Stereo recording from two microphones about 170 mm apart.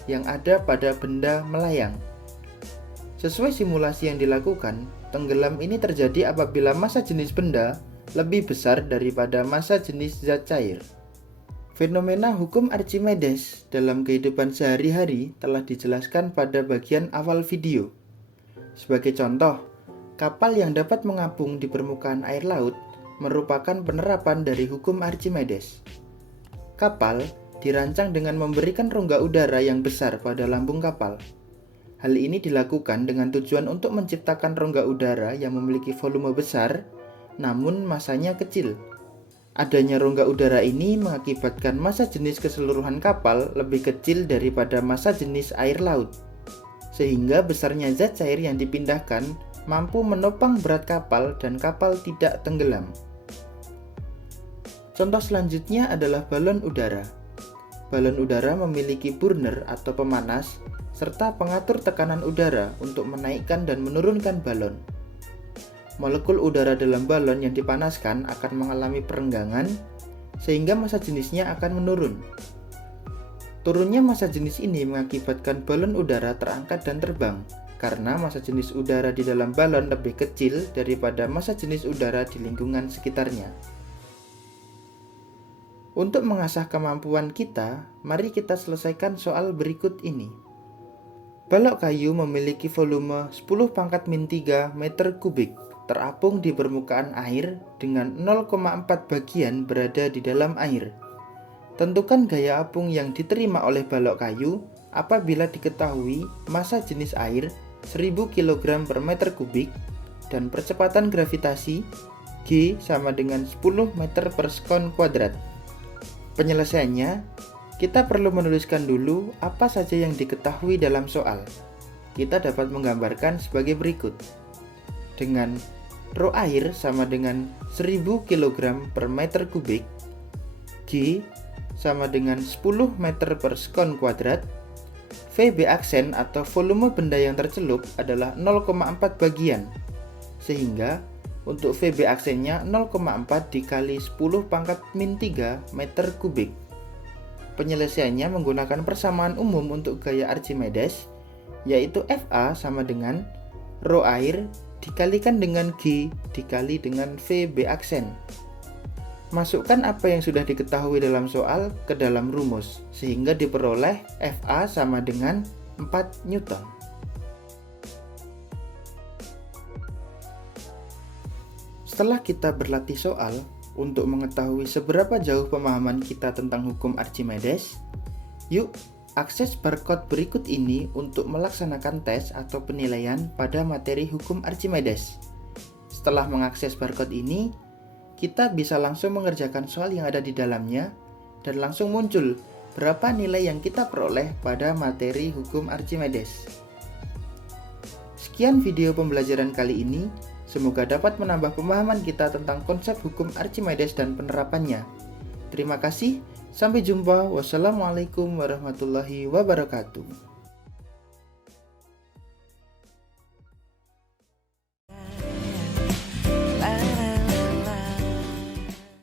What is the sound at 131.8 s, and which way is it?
Speech, 65° right (ahead or behind).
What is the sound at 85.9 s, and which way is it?
Speech, 55° right (ahead or behind).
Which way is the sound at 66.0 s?
60° right (ahead or behind).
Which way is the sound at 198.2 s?
55° right (ahead or behind).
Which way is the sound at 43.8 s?
55° right (ahead or behind).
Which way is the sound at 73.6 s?
60° right (ahead or behind).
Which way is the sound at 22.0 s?
55° right (ahead or behind).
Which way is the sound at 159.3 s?
65° right (ahead or behind).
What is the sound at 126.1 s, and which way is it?
Speech, 65° right (ahead or behind).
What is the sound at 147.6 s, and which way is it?
Speech, 55° right (ahead or behind).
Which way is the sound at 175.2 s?
55° right (ahead or behind).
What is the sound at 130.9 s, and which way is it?
Speech, 60° right (ahead or behind).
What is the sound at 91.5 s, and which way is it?
Speech, 65° right (ahead or behind).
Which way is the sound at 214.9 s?
Centre (ahead or behind).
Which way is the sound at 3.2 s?
60° right (ahead or behind).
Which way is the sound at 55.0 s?
60° right (ahead or behind).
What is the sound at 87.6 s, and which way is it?
Speech, 55° right (ahead or behind).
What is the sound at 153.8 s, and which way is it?
Speech, 65° right (ahead or behind).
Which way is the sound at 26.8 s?
60° right (ahead or behind).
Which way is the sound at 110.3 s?
60° right (ahead or behind).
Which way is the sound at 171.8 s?
55° right (ahead or behind).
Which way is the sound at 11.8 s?
60° right (ahead or behind).